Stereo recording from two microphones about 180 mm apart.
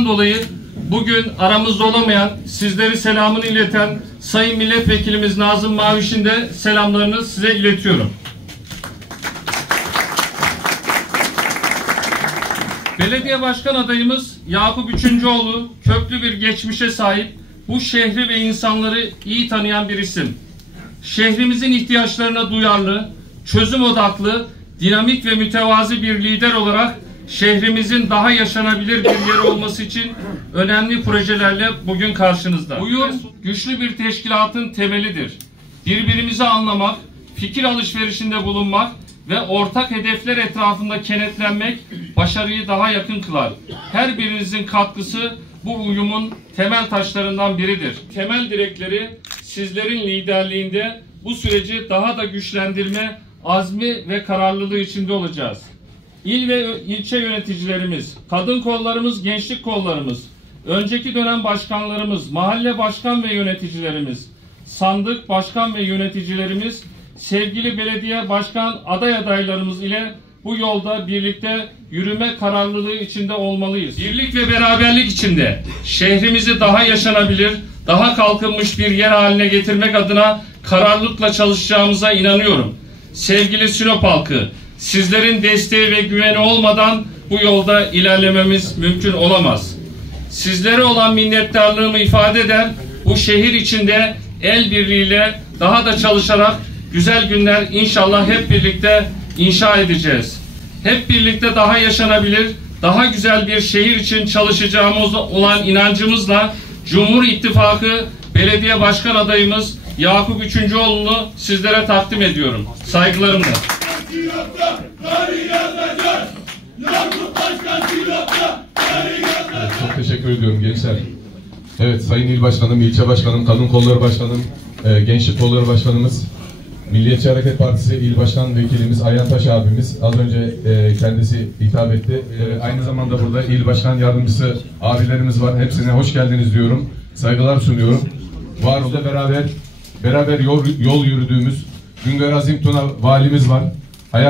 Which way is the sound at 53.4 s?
20° left (ahead or behind).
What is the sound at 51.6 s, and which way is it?
A man's voice, 65° left (ahead or behind).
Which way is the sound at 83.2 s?
Centre (ahead or behind).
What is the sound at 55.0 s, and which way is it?
Speech, 10° right (ahead or behind).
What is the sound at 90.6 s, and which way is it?
A man's voice, 5° left (ahead or behind).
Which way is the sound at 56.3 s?
10° right (ahead or behind).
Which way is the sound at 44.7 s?
10° left (ahead or behind).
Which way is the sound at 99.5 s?
5° left (ahead or behind).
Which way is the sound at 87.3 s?
Centre (ahead or behind).